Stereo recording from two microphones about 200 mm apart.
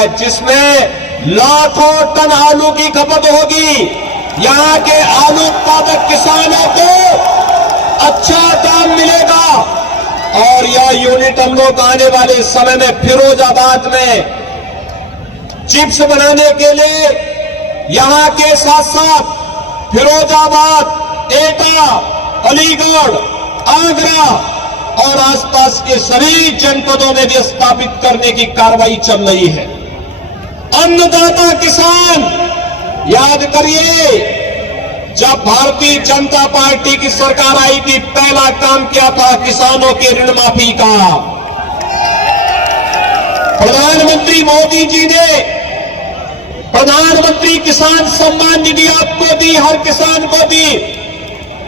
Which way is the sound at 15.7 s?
55° left (ahead or behind).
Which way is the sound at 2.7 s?
55° left (ahead or behind).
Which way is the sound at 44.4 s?
30° left (ahead or behind).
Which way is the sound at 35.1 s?
55° left (ahead or behind).